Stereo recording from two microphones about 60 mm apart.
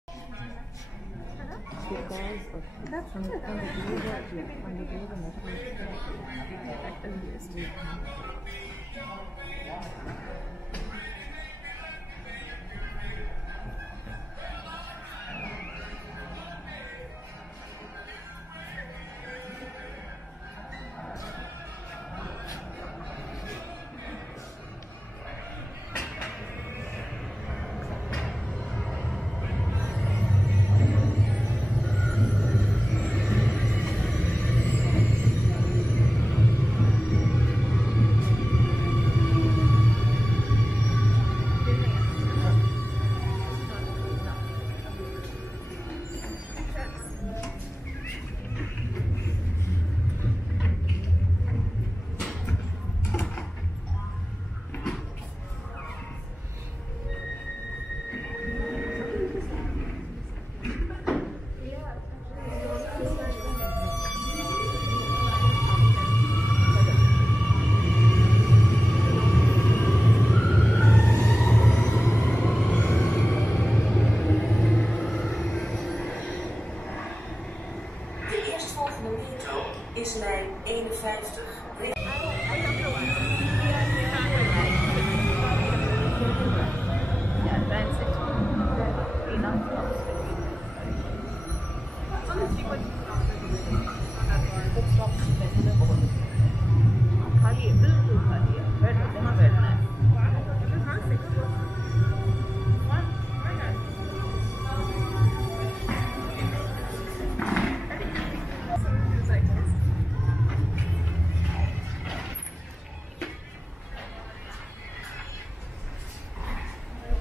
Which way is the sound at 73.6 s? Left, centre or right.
Centre.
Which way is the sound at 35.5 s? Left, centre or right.
Left.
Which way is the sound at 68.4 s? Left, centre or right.
Centre.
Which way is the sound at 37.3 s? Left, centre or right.
Centre.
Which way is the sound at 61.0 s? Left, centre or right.
Centre.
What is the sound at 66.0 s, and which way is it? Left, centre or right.
Music, left.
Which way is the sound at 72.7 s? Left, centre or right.
Left.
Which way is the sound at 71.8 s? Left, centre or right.
Left.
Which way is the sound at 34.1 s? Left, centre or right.
Left.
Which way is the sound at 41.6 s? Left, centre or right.
Centre.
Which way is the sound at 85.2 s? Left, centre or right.
Centre.